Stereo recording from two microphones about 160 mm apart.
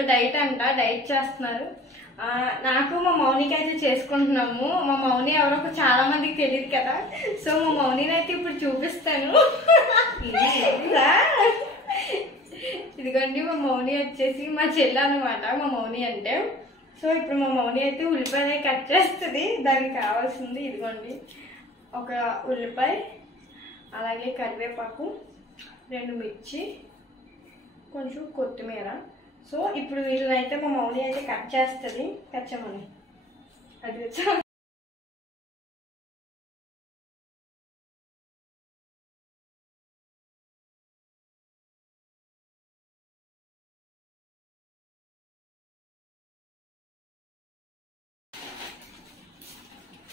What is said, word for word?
Diet అంట diet చేస్తున్నారు. నాకు మా మౌనికి అయితే చేసుకుంటున్నాము. మా మౌని ఎవరో చాలా మందికి తెలియదు కదా, సో మా మౌనిని అయితే ఇప్పుడు చూపిస్తాను. ఇదిగోండి మా మౌని వచ్చేసి మా చెల్లి అనమాట మా మౌని అంటే. సో ఇప్పుడు మా మౌని అయితే ఉల్లిపాయ కట్ చేస్తుంది. దానికి కావాల్సింది ఇదిగోండి ఒక ఉల్లిపాయ, అలాగే కరివేపాకు, రెండు మిర్చి, కొంచెం కొత్తిమీర. సో ఇప్పుడు వీళ్ళని అయితే మా మౌని అయితే కట్ చేస్తుంది. కట్ చేయమని అది వచ్చా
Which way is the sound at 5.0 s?
20° left (ahead or behind).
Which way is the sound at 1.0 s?
20° left (ahead or behind).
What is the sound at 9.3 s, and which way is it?
A woman's voice, centre (ahead or behind).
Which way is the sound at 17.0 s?
Centre (ahead or behind).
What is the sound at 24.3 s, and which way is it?
A woman's voice, centre (ahead or behind).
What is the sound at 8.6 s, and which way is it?
A woman's voice, 20° left (ahead or behind).